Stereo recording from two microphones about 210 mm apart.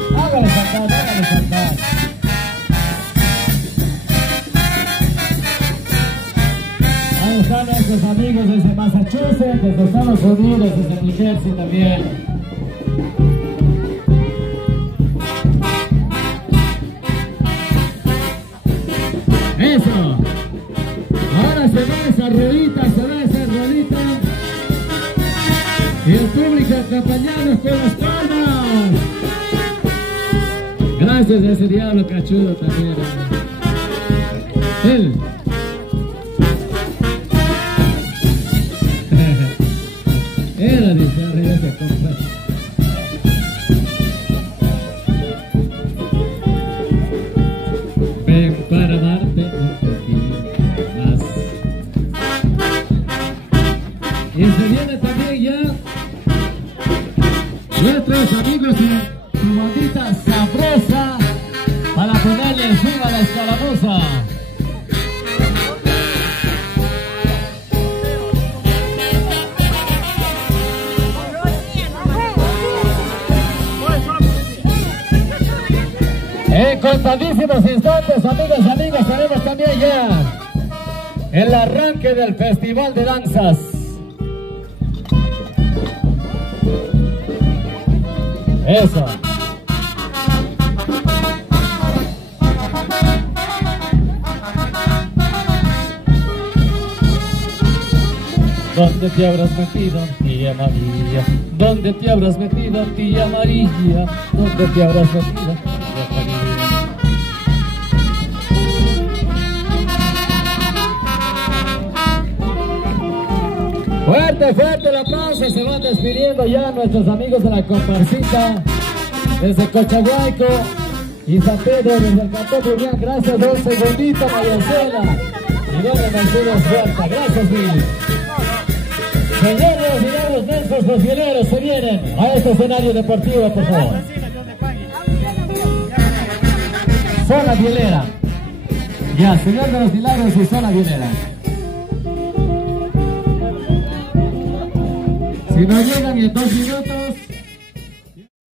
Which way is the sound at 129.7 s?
30° right (ahead or behind).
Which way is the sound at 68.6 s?
25° left (ahead or behind).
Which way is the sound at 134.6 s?
50° right (ahead or behind).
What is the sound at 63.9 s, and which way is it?
Speech, 50° left (ahead or behind).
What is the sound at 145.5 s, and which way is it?
Speech, 15° right (ahead or behind).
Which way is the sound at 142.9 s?
45° right (ahead or behind).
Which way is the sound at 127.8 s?
65° right (ahead or behind).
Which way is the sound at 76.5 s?
Centre (ahead or behind).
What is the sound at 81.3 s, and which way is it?
A man's voice, 45° right (ahead or behind).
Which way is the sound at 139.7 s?
15° right (ahead or behind).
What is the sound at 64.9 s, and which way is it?
Music, 55° left (ahead or behind).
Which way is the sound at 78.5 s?
35° right (ahead or behind).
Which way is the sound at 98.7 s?
35° right (ahead or behind).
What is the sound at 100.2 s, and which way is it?
Music, 35° right (ahead or behind).